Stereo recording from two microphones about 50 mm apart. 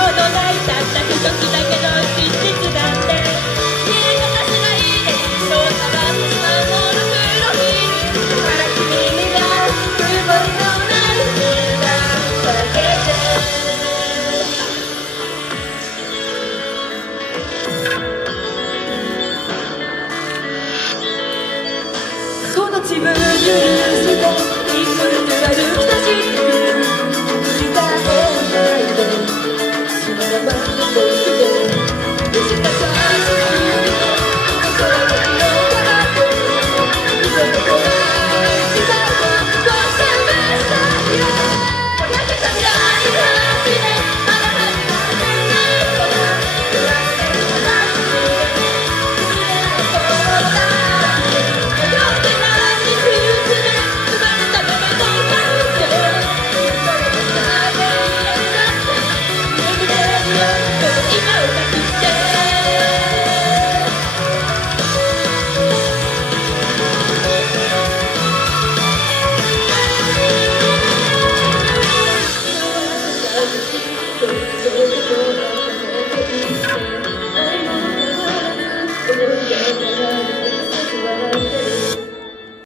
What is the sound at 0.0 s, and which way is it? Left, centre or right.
Music, left.